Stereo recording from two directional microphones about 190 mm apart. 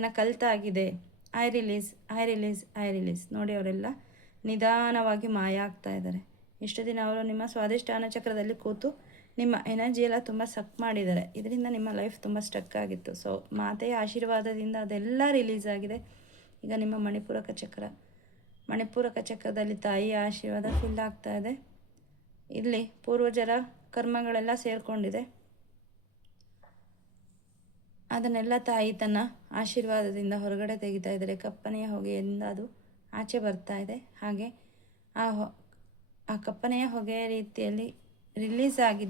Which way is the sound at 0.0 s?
45° right (ahead or behind).